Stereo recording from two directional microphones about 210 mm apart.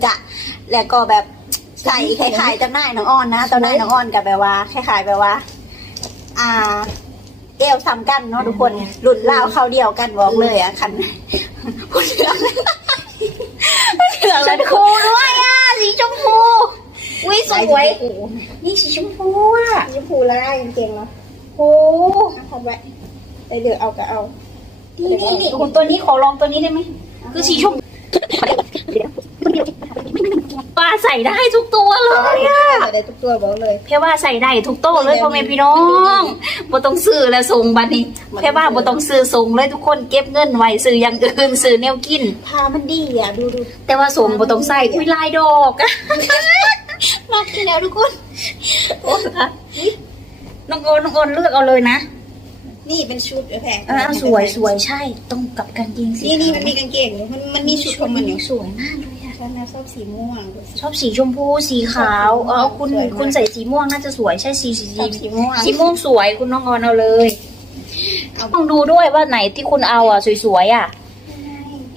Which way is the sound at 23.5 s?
20° left (ahead or behind).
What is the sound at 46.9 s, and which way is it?
A woman's voice, 25° left (ahead or behind).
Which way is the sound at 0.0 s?
15° left (ahead or behind).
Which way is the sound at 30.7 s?
Centre (ahead or behind).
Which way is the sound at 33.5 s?
5° right (ahead or behind).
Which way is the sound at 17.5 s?
20° left (ahead or behind).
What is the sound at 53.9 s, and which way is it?
A woman's voice, centre (ahead or behind).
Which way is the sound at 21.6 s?
10° right (ahead or behind).